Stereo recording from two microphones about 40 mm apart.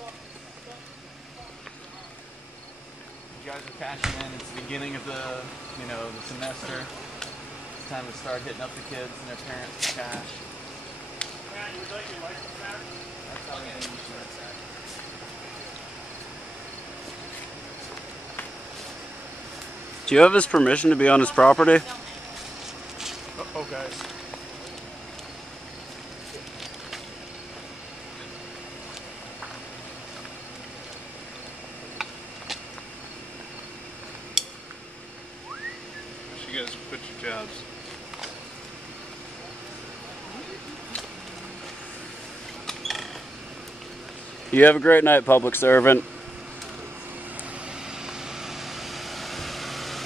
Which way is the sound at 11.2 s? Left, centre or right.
Left.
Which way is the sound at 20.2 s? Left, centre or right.
Left.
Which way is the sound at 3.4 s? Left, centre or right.
Centre.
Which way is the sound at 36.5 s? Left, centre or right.
Left.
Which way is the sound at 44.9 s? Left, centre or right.
Left.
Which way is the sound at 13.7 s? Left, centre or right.
Centre.